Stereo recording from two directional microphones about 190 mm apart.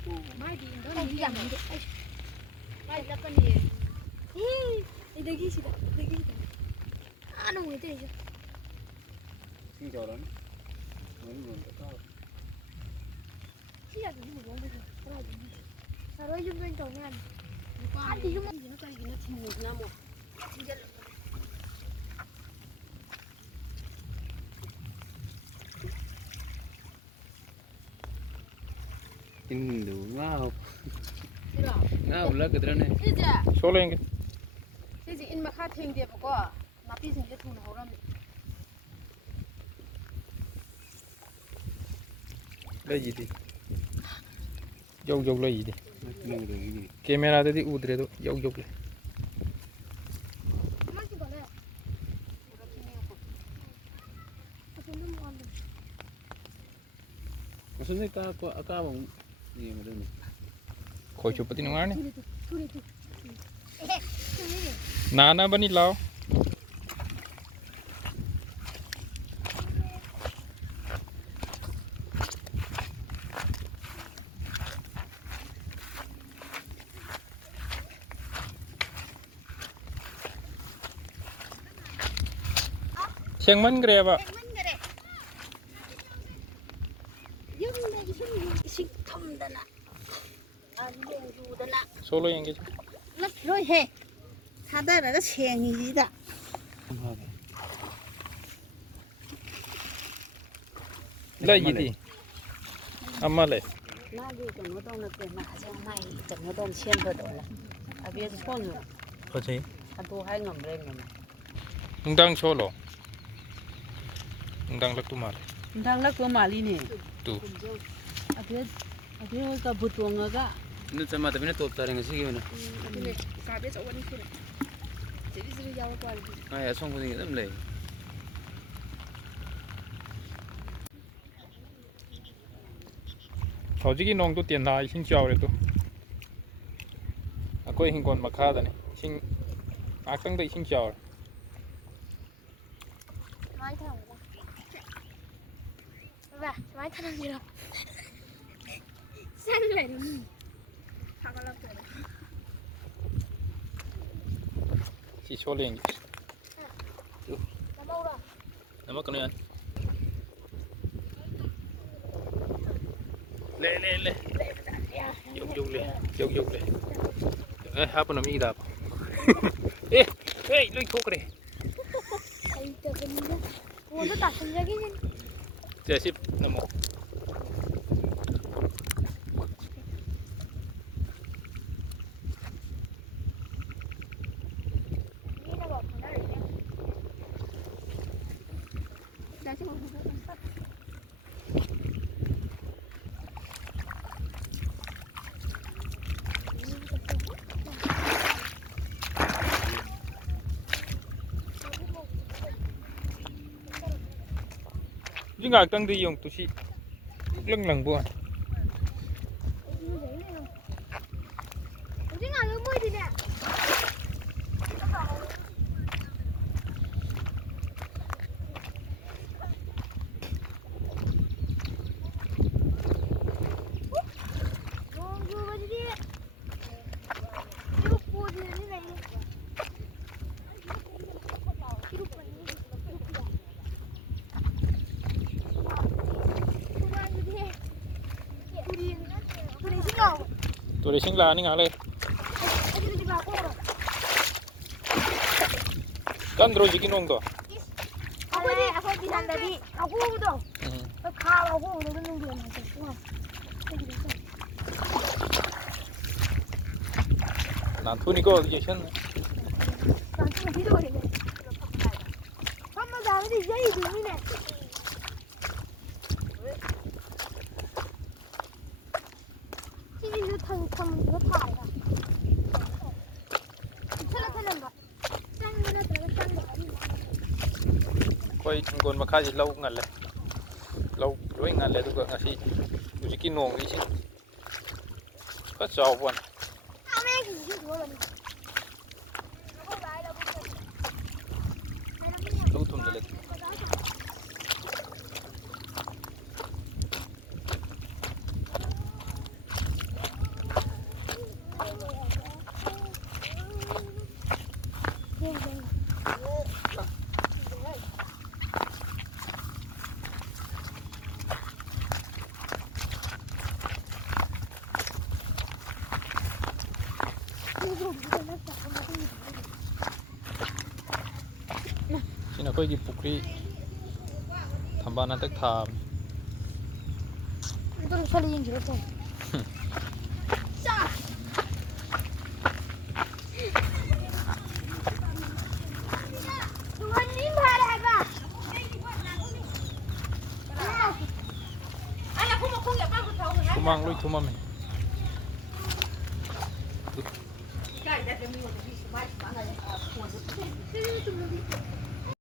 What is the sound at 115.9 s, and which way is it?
Speech, 60° right (ahead or behind).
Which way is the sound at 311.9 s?
15° left (ahead or behind).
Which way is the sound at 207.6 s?
15° right (ahead or behind).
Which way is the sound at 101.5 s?
50° right (ahead or behind).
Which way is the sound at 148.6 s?
55° left (ahead or behind).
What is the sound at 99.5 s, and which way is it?
Boat, 40° right (ahead or behind).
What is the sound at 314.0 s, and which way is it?
Dog, 15° left (ahead or behind).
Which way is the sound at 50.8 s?
5° right (ahead or behind).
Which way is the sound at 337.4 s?
Centre (ahead or behind).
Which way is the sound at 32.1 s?
55° right (ahead or behind).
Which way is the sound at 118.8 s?
30° right (ahead or behind).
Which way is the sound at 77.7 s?
5° left (ahead or behind).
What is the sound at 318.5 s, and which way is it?
Walk, 20° left (ahead or behind).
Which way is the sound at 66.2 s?
45° right (ahead or behind).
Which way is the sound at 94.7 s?
45° right (ahead or behind).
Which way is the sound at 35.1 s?
10° left (ahead or behind).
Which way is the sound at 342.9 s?
10° left (ahead or behind).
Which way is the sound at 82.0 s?
10° left (ahead or behind).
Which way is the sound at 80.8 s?
10° left (ahead or behind).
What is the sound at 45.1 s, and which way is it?
Speech, 10° right (ahead or behind).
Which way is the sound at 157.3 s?
15° right (ahead or behind).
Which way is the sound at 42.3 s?
5° right (ahead or behind).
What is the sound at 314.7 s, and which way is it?
Clip-clop, 10° left (ahead or behind).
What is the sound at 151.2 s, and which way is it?
Boat, 60° left (ahead or behind).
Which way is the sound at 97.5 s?
20° left (ahead or behind).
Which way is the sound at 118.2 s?
30° right (ahead or behind).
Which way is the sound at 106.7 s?
15° right (ahead or behind).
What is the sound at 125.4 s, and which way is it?
Speech, 60° right (ahead or behind).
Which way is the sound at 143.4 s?
10° left (ahead or behind).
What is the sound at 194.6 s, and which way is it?
Boat, 15° right (ahead or behind).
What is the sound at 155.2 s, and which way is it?
Speech, 25° right (ahead or behind).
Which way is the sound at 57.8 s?
55° right (ahead or behind).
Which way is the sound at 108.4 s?
10° left (ahead or behind).